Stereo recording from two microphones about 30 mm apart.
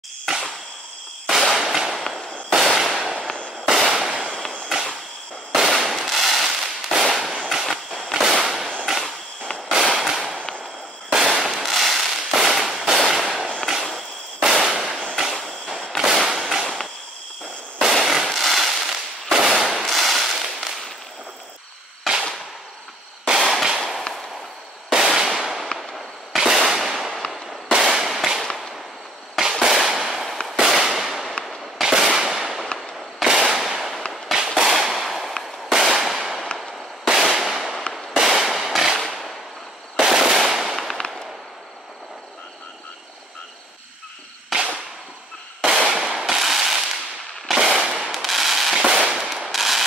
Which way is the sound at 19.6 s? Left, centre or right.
Centre.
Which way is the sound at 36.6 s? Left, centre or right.
Centre.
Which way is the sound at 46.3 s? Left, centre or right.
Centre.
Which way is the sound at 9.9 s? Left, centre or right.
Centre.